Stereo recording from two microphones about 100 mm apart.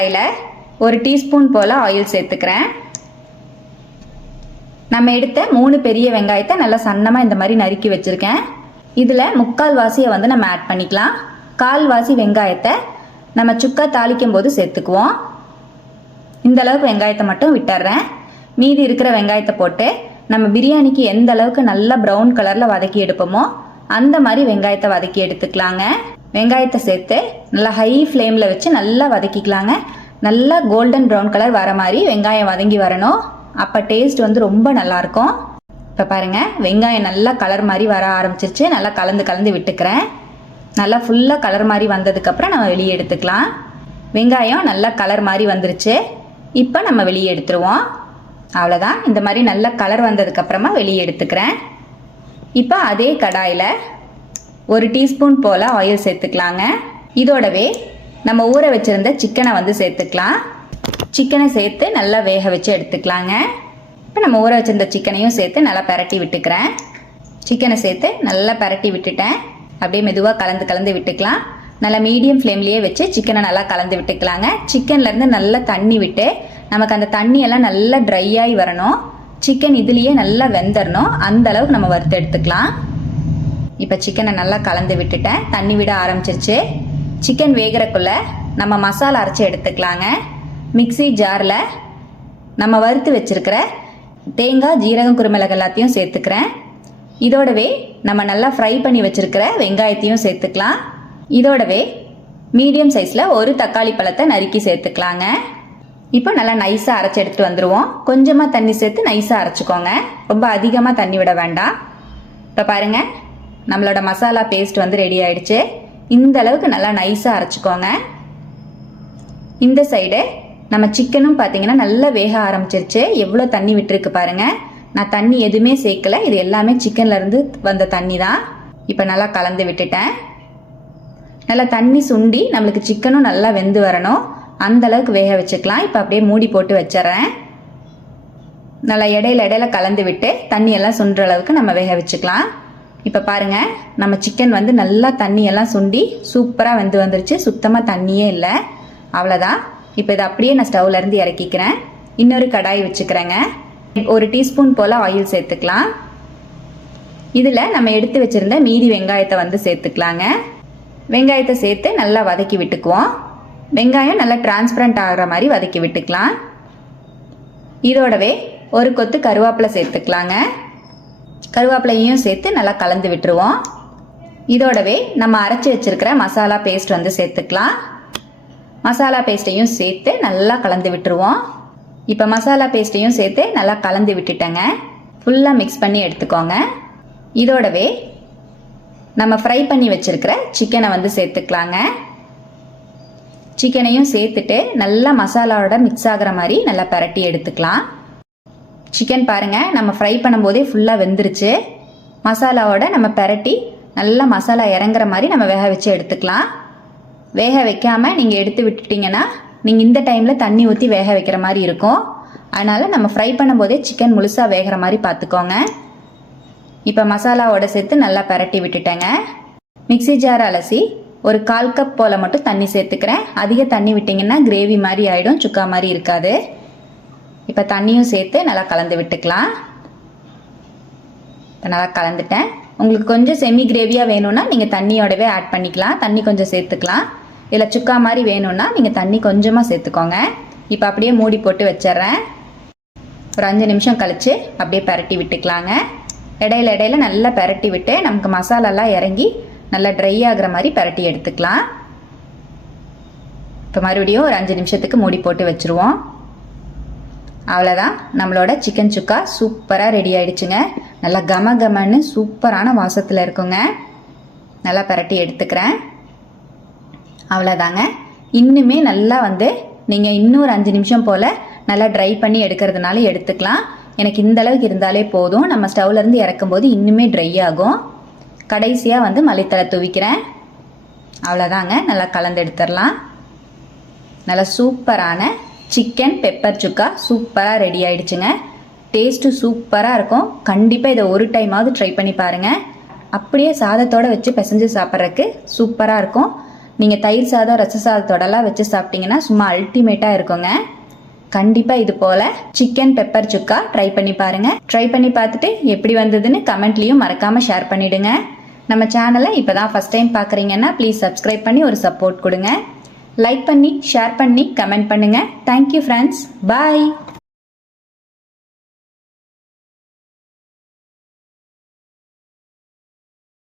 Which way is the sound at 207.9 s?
30° left (ahead or behind).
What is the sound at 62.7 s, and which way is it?
A woman's voice, 25° left (ahead or behind).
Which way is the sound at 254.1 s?
30° left (ahead or behind).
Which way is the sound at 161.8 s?
25° left (ahead or behind).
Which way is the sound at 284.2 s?
30° left (ahead or behind).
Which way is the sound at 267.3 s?
35° left (ahead or behind).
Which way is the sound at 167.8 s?
25° left (ahead or behind).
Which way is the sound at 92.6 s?
35° left (ahead or behind).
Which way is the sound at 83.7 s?
30° left (ahead or behind).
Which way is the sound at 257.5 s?
30° left (ahead or behind).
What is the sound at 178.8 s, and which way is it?
A woman's voice, 25° left (ahead or behind).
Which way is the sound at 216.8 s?
30° left (ahead or behind).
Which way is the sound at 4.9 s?
30° left (ahead or behind).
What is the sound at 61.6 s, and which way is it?
A woman's voice, 40° left (ahead or behind).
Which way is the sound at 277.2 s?
30° left (ahead or behind).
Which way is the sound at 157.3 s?
30° left (ahead or behind).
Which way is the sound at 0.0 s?
25° left (ahead or behind).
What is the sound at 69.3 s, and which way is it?
A woman's voice, 30° left (ahead or behind).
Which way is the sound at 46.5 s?
30° left (ahead or behind).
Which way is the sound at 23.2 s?
25° left (ahead or behind).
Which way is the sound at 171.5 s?
30° left (ahead or behind).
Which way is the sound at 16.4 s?
30° left (ahead or behind).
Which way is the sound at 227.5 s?
35° left (ahead or behind).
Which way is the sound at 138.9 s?
30° left (ahead or behind).